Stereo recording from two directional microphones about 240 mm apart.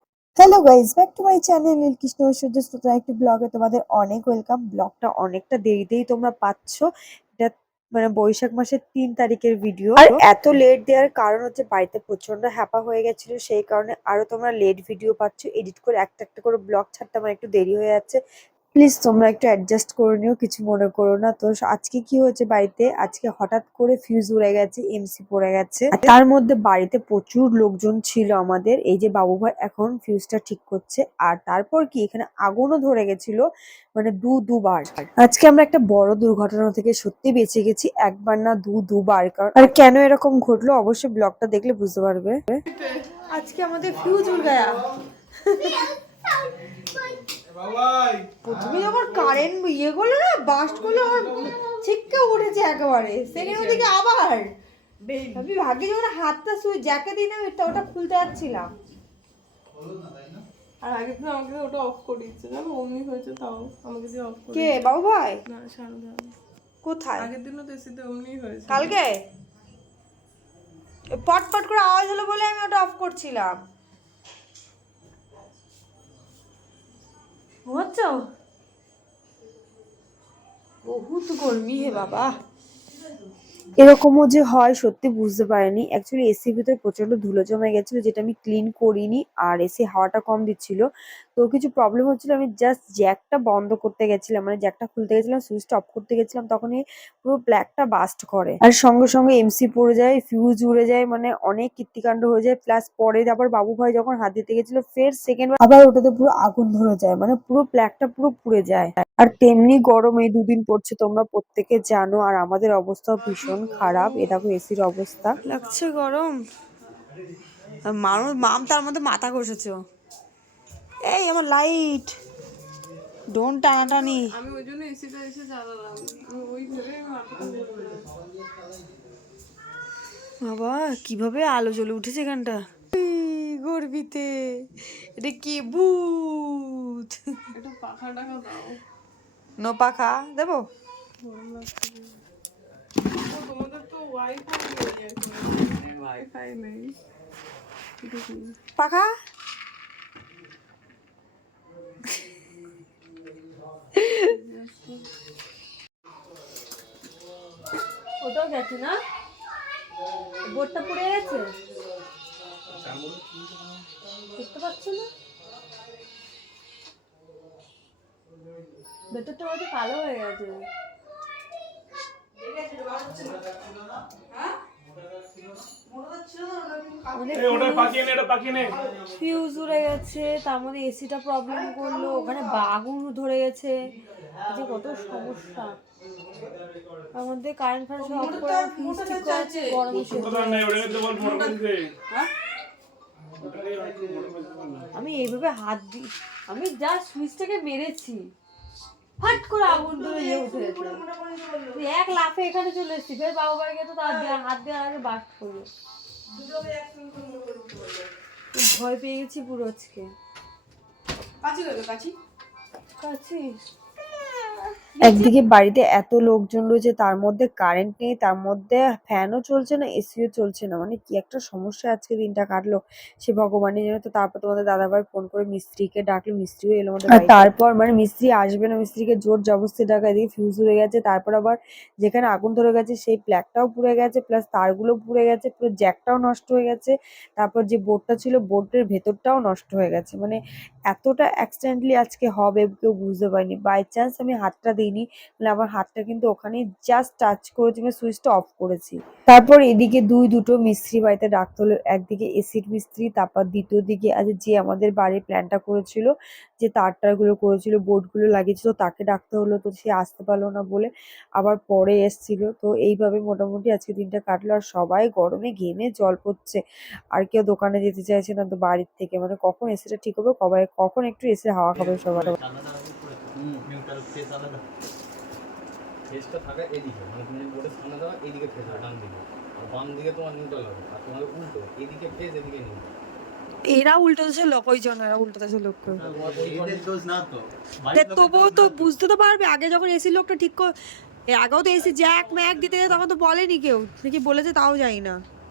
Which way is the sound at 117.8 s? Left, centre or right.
Centre.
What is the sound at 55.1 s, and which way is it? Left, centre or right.
A woman's voice, centre.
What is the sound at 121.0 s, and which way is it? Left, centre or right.
A woman's voice, centre.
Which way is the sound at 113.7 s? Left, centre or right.
Centre.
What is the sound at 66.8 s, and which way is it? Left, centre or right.
A woman's voice, centre.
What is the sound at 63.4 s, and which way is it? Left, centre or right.
Speech, centre.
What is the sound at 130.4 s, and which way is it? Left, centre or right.
A woman's voice, centre.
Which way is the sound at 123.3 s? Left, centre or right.
Left.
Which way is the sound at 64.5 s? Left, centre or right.
Centre.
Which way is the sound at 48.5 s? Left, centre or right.
Centre.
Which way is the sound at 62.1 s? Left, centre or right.
Centre.